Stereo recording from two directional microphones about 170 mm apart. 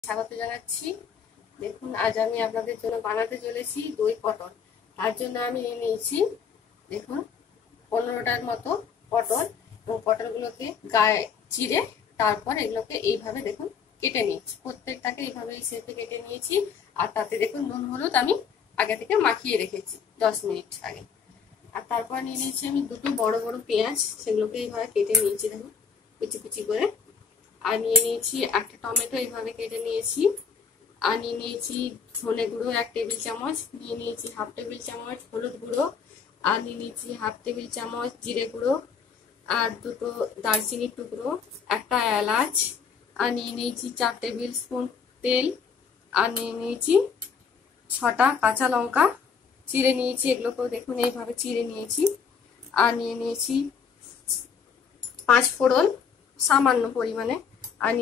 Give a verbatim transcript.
স্বাগত জানাচ্ছি। দেখুন আজ আমি আপনাদের জন্য বানাতে চলেছি দই পটল। তার জন্য আমি নিয়ে নিয়েছি দেখুন পনেরোটার মতো পটল, এবং পটলগুলোকে গায়ে চিড়ে তারপর এগুলোকে এইভাবে দেখুন কেটে নিয়েছি। প্রত্যেকটাকে এইভাবে এই শেপে কেটে নিয়েছি। আর তাতে দেখুন নুন হলুদ আমি আগে থেকে মাখিয়ে রেখেছি দশ মিনিট আগে। আর তারপর নিয়ে নিয়েছি আমি দুটো বড় বড় পেঁয়াজ, সেগুলোকে এইভাবে কেটে নিয়েছি দেখুন কুচি কুচি করে। আর নিয়ে নিয়েছি একটা টমেটো এইভাবে কেটে নিয়েছি। আর নিয়ে নিয়েছি ধনে গুঁড়ো এক টেবিল চামচ, নিয়ে নিয়েছি হাফ টেবিল চামচ হলুদ গুঁড়ো, আর নিয়ে নিয়েছি হাফ টেবিল চামচ জিরে গুঁড়ো, আর দুটো দারচিনির টুকরো, একটা এলাচ, আর নিয়ে নিয়েছি চার টেবিল স্পুন তেল, আর নিয়ে নিয়েছি ছটা কাঁচা লঙ্কা চিড়ে নিয়েছি, এগুলোকেও দেখুন এইভাবে চিড়ে নিয়েছি। আর নিয়ে নিয়েছি পাঁচ ফোড়ন সামান্য পরিমাণে,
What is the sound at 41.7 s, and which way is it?
A woman's voice, centre (ahead or behind).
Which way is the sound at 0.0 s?
5° left (ahead or behind).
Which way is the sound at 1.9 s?
10° left (ahead or behind).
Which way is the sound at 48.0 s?
10° right (ahead or behind).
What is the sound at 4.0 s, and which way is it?
A woman's voice, 10° left (ahead or behind).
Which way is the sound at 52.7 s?
5° left (ahead or behind).